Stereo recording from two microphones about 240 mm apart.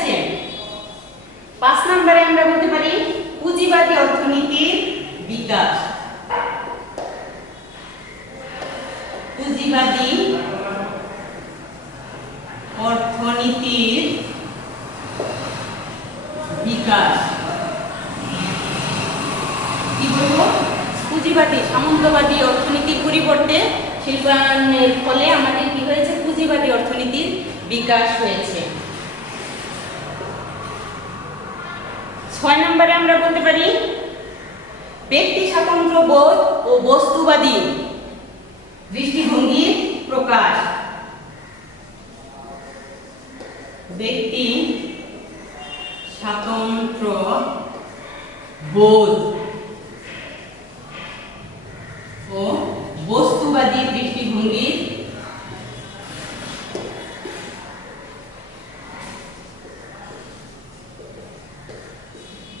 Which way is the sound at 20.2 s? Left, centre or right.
Centre.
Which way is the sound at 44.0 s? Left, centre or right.
Centre.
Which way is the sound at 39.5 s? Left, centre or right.
Centre.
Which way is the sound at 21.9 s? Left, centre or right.
Centre.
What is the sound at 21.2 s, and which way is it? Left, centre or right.
A woman's voice, centre.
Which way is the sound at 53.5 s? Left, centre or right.
Centre.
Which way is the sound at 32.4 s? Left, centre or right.
Centre.